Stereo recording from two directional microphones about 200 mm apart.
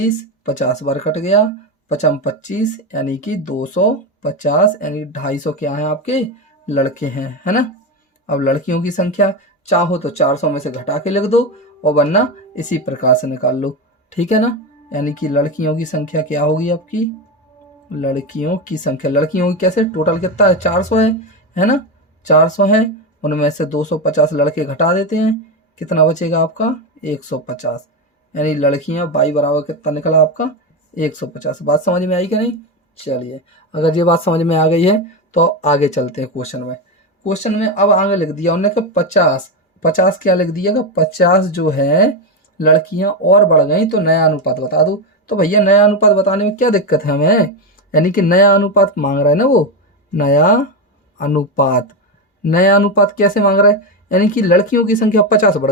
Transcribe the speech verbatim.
बीस, पचास बार कट गया, पचम पच्चीस यानी कि दो सौ पचास यानी ढाई सौ क्या है आपके लड़के हैं, है ना। अब लड़कियों की संख्या चाहो तो चार सौ में से घटा के लिख दो और वरना इसी प्रकार से निकाल लो, ठीक है ना। यानी कि लड़कियों की संख्या क्या होगी आपकी, लड़कियों की संख्या, लड़कियों की कैसे टोटल कितना है चार सौ है, है ना, चार सौ है, उनमें से दो सौ पचास लड़के घटा देते हैं, कितना बचेगा आपका एक सौ पचास, यानी लड़कियां बाई बराबर कितना निकला आपका एक सौ पचास। बात समझ में आई कि नहीं। चलिए अगर ये बात समझ में आ गई है तो आगे चलते हैं क्वेश्चन में। क्वेश्चन में अब आगे लिख दिया उन्होंने कि पचास, पचास क्या लिख दिया कि पचास जो है लड़कियां और बढ़ गई तो नया अनुपात बता दो। तो भैया नया अनुपात बताने में क्या दिक्कत है हमें, यानी कि नया अनुपात मांग रहा है ना वो, नया अनुपात, नया अनुपात कैसे मांग रहा है, यानी कि लड़कियों की संख्या पचास बढ़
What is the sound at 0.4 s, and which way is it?
Speech, 35° left (ahead or behind).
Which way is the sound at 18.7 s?
40° left (ahead or behind).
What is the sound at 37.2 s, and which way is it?
Speech, 35° left (ahead or behind).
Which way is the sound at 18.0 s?
40° left (ahead or behind).